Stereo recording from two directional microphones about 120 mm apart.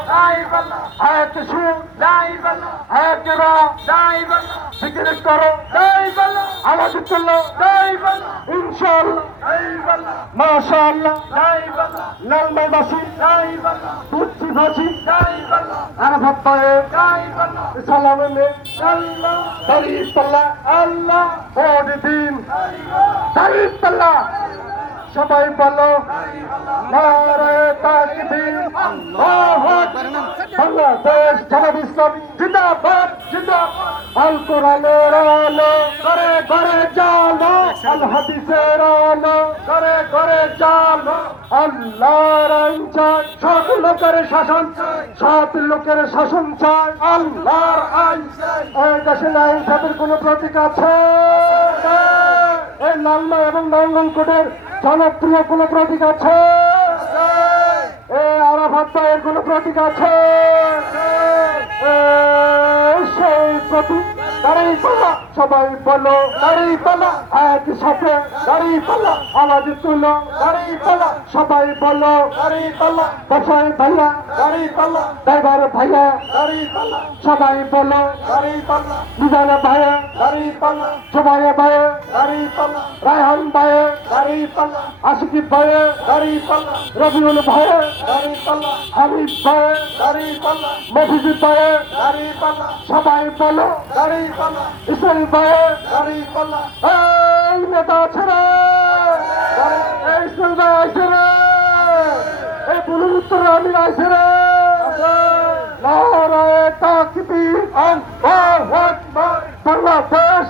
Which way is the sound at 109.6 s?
40° left (ahead or behind).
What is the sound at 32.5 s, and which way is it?
Music, 45° left (ahead or behind).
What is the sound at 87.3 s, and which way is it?
A woman's voice, 75° left (ahead or behind).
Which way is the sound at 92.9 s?
45° left (ahead or behind).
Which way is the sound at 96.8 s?
50° left (ahead or behind).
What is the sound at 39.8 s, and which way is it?
Music, 45° left (ahead or behind).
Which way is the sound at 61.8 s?
55° left (ahead or behind).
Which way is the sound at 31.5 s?
30° left (ahead or behind).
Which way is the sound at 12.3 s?
90° left.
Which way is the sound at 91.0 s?
50° left (ahead or behind).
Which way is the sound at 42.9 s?
55° left (ahead or behind).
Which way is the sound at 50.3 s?
45° left (ahead or behind).